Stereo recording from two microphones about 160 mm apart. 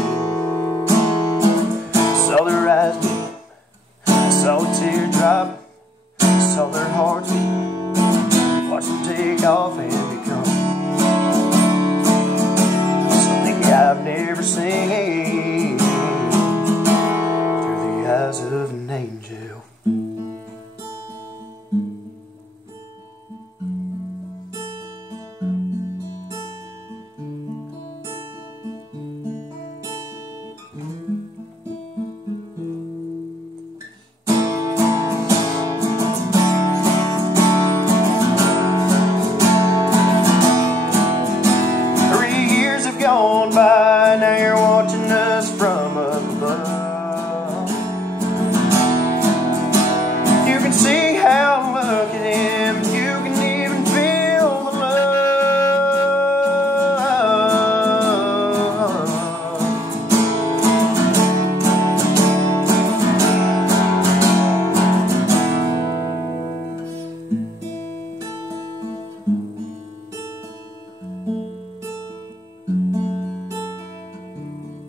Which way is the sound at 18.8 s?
5° left (ahead or behind).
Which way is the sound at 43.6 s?
5° left (ahead or behind).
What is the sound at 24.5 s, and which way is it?
Music, 20° right (ahead or behind).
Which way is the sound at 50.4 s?
5° left (ahead or behind).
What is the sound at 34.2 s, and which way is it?
Music, 20° right (ahead or behind).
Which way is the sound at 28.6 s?
20° right (ahead or behind).